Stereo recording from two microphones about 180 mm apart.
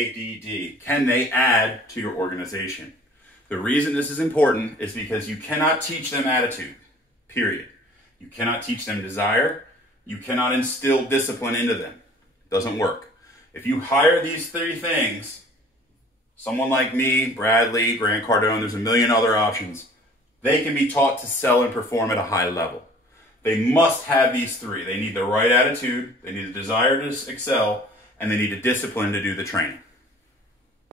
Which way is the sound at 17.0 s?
10° left (ahead or behind).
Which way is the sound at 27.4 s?
10° left (ahead or behind).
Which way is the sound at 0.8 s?
10° left (ahead or behind).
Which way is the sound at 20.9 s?
10° left (ahead or behind).